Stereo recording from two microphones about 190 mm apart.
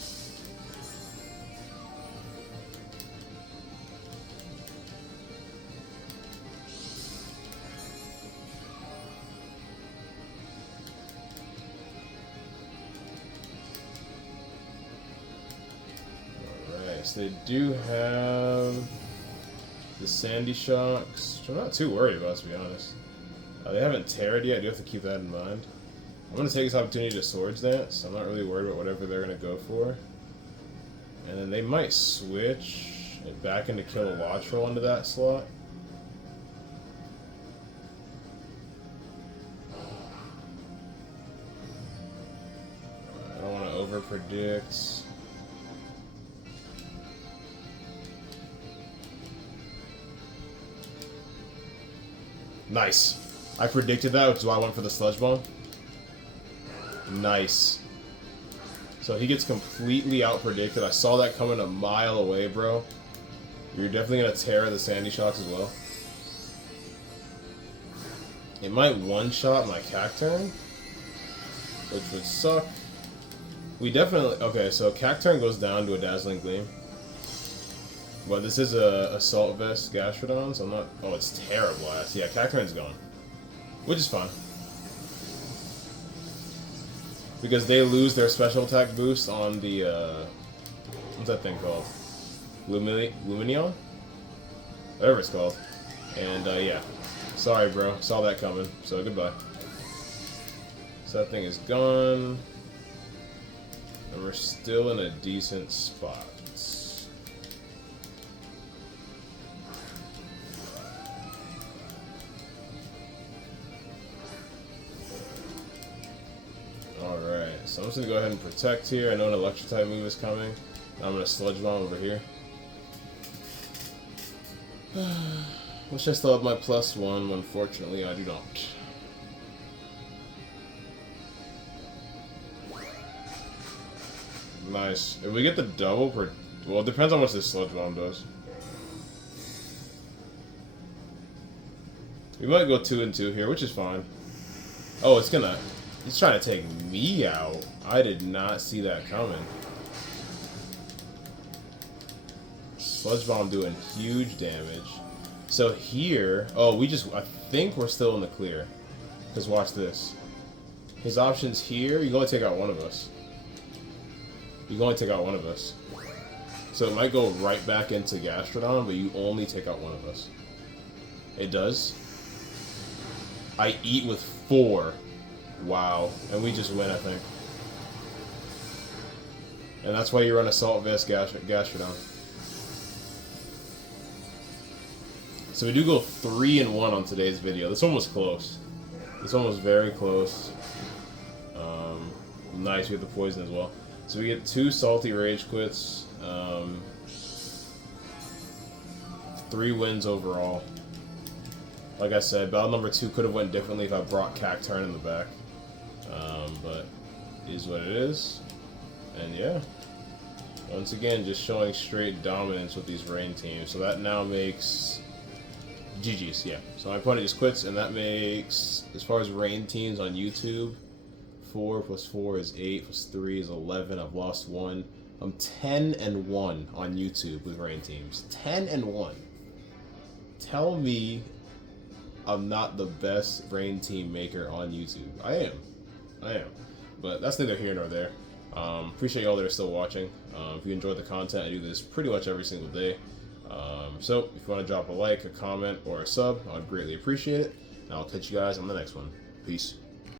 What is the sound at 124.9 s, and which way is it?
Speech, 30° right (ahead or behind).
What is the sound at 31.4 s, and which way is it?
Speech, 35° right (ahead or behind).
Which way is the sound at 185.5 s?
30° right (ahead or behind).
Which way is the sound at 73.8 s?
30° right (ahead or behind).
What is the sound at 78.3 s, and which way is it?
Speech, 30° right (ahead or behind).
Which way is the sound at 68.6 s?
30° right (ahead or behind).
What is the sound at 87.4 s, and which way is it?
Speech, 30° right (ahead or behind).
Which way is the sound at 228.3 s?
30° right (ahead or behind).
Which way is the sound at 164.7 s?
30° right (ahead or behind).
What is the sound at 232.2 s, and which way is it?
Speech, 30° right (ahead or behind).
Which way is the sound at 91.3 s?
30° right (ahead or behind).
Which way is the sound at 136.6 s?
30° right (ahead or behind).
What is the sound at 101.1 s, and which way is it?
Speech, 30° right (ahead or behind).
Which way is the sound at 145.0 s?
30° right (ahead or behind).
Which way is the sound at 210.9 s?
30° right (ahead or behind).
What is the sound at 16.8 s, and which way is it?
Speech, 30° right (ahead or behind).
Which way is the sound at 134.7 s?
35° right (ahead or behind).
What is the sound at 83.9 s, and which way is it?
Speech, 35° right (ahead or behind).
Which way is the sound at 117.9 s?
30° right (ahead or behind).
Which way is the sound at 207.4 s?
30° right (ahead or behind).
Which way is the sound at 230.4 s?
30° right (ahead or behind).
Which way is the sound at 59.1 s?
35° right (ahead or behind).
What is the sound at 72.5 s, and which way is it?
Speech, 35° right (ahead or behind).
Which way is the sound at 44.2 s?
35° right (ahead or behind).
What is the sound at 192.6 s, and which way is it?
Speech, 35° right (ahead or behind).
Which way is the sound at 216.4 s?
35° right (ahead or behind).